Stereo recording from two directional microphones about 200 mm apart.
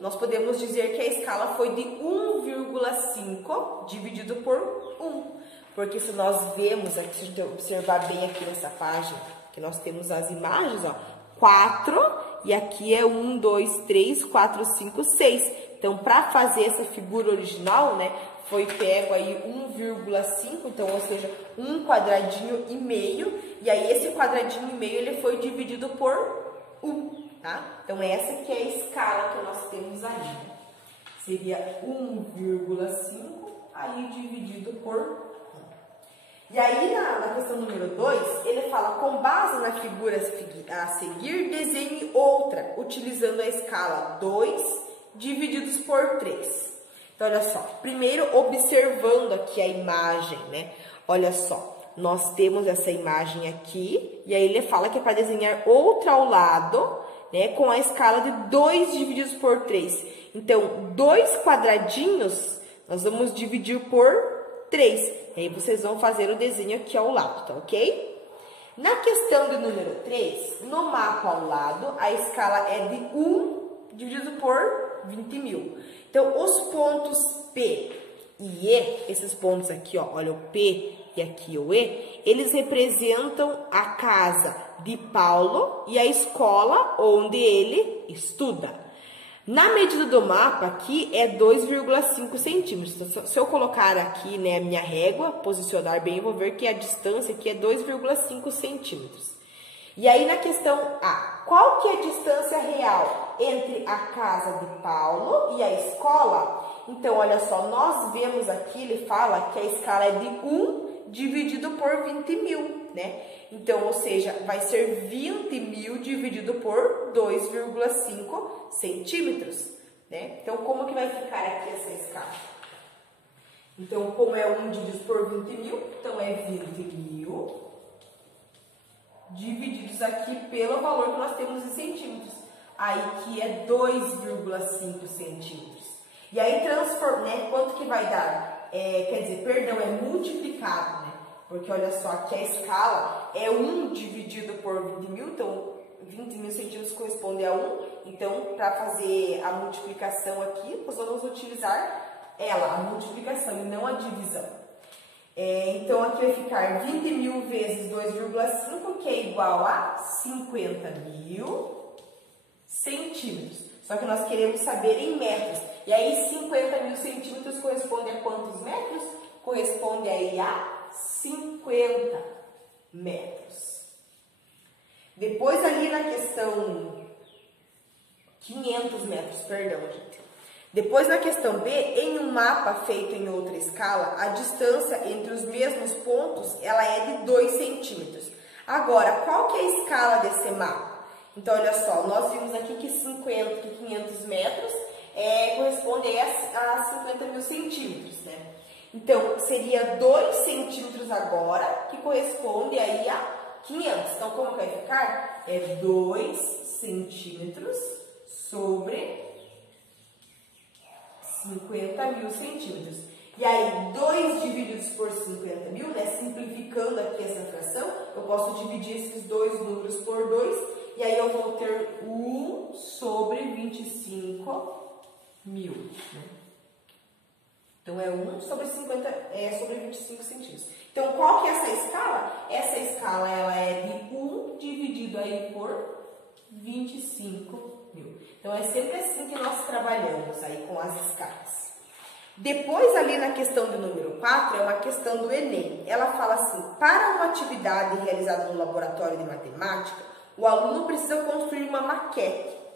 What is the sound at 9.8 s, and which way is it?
A woman's voice, 25° left (ahead or behind).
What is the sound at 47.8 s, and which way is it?
A woman's voice, 15° left (ahead or behind).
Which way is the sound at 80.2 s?
30° left (ahead or behind).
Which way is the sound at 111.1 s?
Centre (ahead or behind).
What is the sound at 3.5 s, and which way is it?
A woman's voice, centre (ahead or behind).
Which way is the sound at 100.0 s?
25° left (ahead or behind).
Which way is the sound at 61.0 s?
30° left (ahead or behind).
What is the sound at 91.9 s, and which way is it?
A woman's voice, 35° left (ahead or behind).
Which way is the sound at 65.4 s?
30° left (ahead or behind).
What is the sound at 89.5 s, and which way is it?
A man's voice, 30° left (ahead or behind).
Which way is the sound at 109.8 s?
5° right (ahead or behind).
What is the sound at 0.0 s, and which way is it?
A woman's voice, centre (ahead or behind).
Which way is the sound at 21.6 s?
Centre (ahead or behind).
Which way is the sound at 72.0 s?
Centre (ahead or behind).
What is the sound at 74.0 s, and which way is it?
A woman's voice, 10° left (ahead or behind).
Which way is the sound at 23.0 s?
5° right (ahead or behind).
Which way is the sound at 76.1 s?
Centre (ahead or behind).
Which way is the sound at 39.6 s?
Centre (ahead or behind).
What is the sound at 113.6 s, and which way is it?
A woman's voice, centre (ahead or behind).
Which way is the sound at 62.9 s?
30° left (ahead or behind).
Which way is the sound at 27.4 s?
Centre (ahead or behind).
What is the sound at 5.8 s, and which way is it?
Speech, 10° left (ahead or behind).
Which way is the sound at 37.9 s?
10° left (ahead or behind).